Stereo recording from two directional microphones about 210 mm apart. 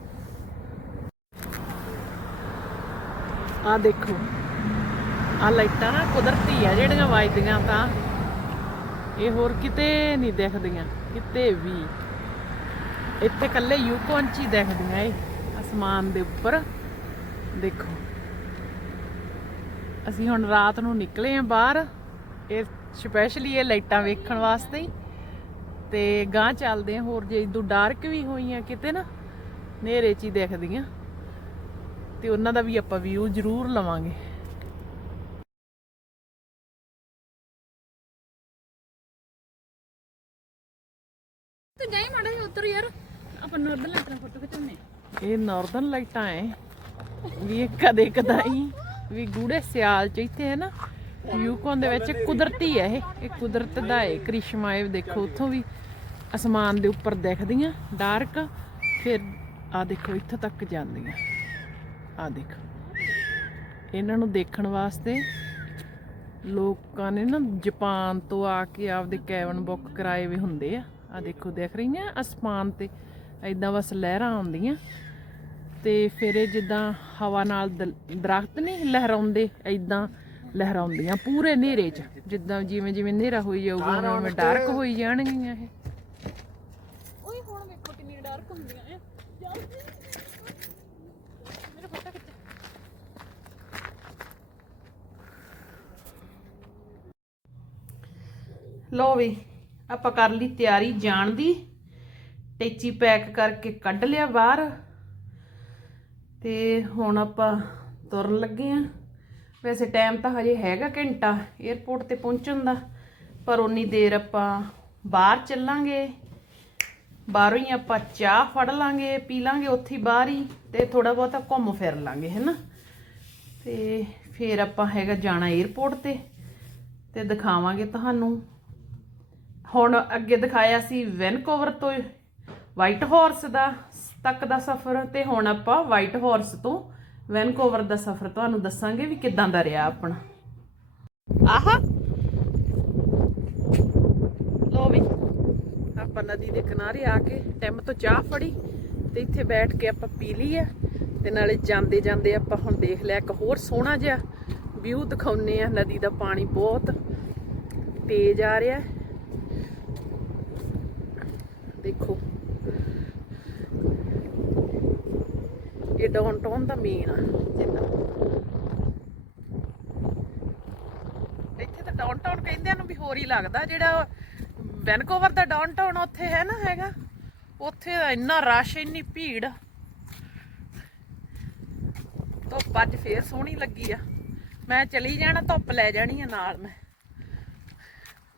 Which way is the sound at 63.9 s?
Centre (ahead or behind).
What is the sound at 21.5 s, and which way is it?
Speech, centre (ahead or behind).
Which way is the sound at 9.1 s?
Centre (ahead or behind).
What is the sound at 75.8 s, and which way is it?
A woman's voice, 5° left (ahead or behind).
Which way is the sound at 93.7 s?
10° left (ahead or behind).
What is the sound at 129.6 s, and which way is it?
A woman's voice, 10° right (ahead or behind).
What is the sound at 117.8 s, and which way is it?
A woman's voice, 5° right (ahead or behind).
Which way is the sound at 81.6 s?
20° right (ahead or behind).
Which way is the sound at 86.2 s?
50° right (ahead or behind).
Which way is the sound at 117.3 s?
5° right (ahead or behind).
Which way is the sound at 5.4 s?
5° right (ahead or behind).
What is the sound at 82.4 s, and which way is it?
Speech, centre (ahead or behind).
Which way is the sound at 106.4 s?
5° right (ahead or behind).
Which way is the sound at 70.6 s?
5° left (ahead or behind).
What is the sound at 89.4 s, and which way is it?
Keys jangling, 40° right (ahead or behind).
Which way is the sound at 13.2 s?
Centre (ahead or behind).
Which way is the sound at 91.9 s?
Centre (ahead or behind).